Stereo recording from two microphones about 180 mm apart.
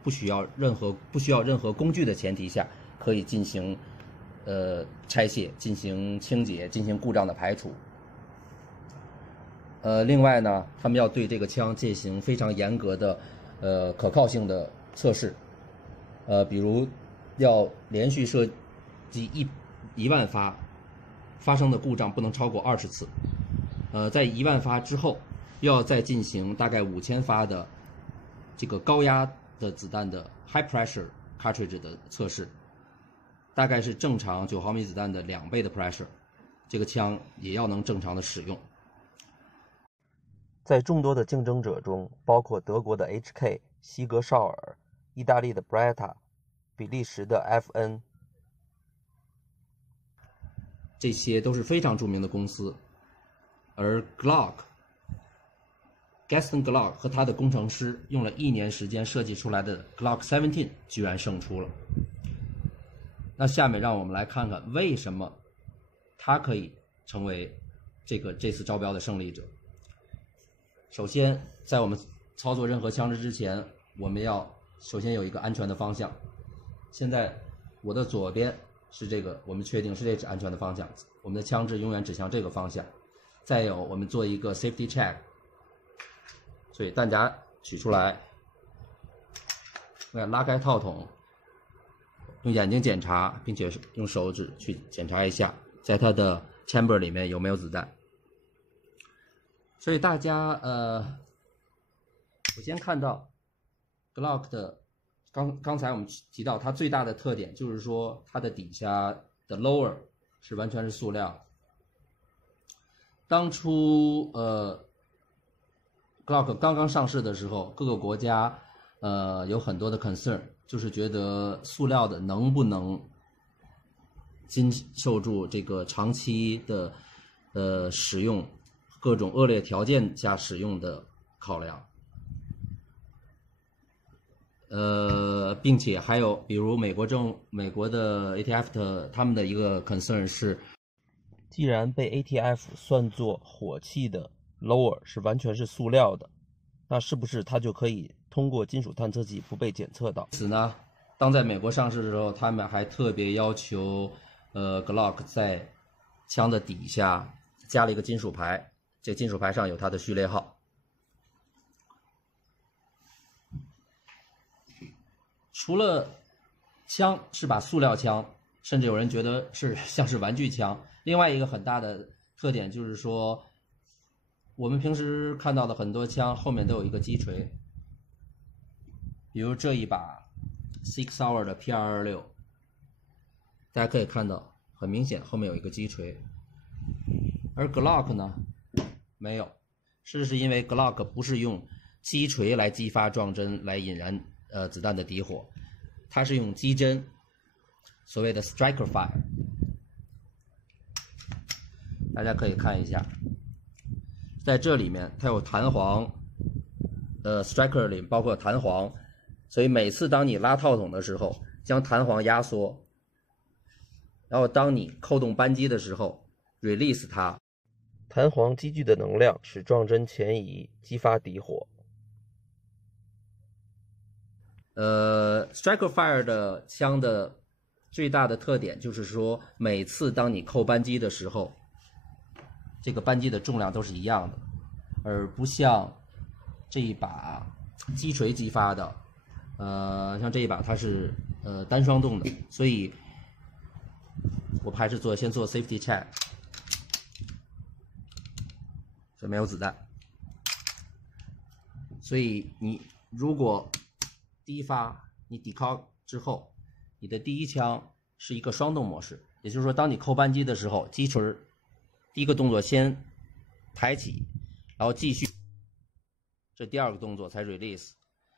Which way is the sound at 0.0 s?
50° left (ahead or behind).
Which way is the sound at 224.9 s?
35° left (ahead or behind).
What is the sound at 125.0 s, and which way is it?
Speech, 35° left (ahead or behind).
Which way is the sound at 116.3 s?
25° left (ahead or behind).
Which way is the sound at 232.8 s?
30° left (ahead or behind).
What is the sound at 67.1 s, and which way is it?
Speech, 35° left (ahead or behind).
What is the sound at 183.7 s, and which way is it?
Speech, 45° left (ahead or behind).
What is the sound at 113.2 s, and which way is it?
Speech, 30° left (ahead or behind).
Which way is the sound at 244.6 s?
35° left (ahead or behind).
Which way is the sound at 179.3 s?
35° left (ahead or behind).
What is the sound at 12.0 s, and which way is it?
Speech, 55° left (ahead or behind).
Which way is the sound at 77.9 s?
25° left (ahead or behind).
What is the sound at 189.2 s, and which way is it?
Speech, 40° left (ahead or behind).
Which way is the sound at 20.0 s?
50° left (ahead or behind).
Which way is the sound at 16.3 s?
60° left (ahead or behind).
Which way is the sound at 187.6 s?
55° left (ahead or behind).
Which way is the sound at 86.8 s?
25° left (ahead or behind).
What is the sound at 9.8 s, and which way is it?
Speech, 60° left (ahead or behind).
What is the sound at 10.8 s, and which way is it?
Speech, 50° left (ahead or behind).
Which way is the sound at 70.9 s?
40° left (ahead or behind).